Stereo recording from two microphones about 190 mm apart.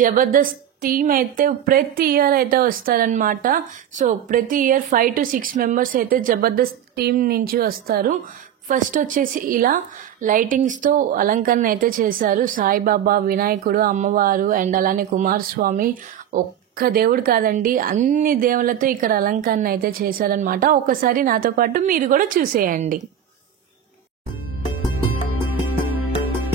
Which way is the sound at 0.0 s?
45° right (ahead or behind).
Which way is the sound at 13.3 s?
50° right (ahead or behind).